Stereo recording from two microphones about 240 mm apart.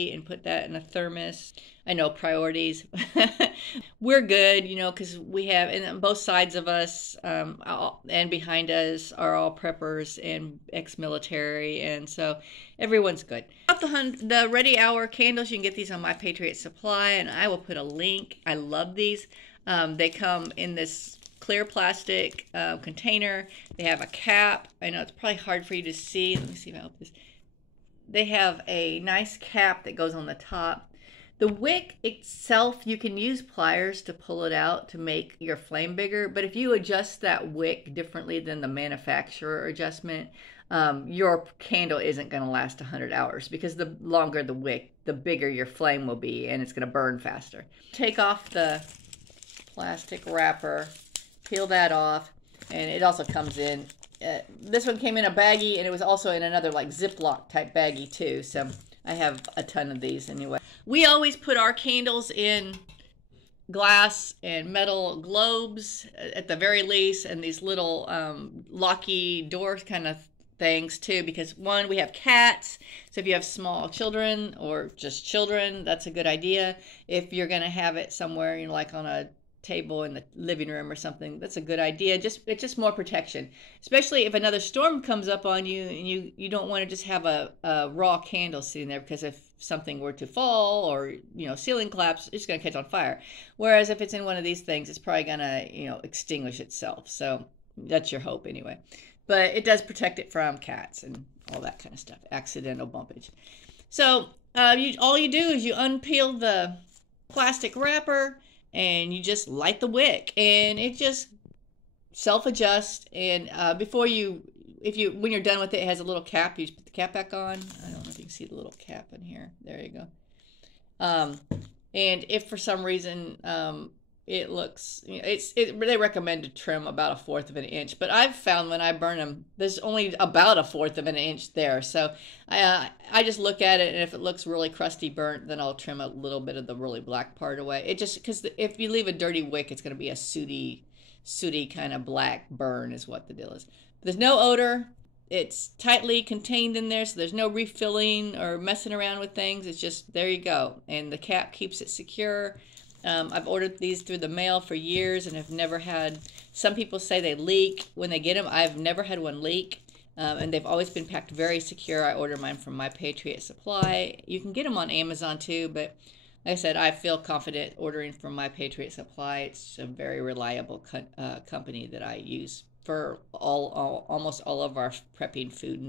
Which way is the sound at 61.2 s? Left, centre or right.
Centre.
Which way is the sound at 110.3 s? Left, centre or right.
Centre.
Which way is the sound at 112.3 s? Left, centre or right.
Centre.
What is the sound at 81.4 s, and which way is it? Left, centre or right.
Speech, right.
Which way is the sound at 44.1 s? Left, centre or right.
Centre.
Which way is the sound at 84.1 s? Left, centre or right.
Centre.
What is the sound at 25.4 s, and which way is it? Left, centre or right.
Speech, centre.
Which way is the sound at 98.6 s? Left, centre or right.
Centre.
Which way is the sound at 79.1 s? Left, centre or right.
Right.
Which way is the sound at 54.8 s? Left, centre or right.
Centre.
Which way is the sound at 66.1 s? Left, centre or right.
Centre.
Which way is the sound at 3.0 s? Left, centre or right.
Centre.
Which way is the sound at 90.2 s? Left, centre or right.
Right.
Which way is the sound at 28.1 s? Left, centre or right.
Centre.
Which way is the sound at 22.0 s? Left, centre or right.
Centre.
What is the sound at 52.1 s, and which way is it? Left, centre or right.
Speech, centre.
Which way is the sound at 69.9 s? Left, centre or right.
Centre.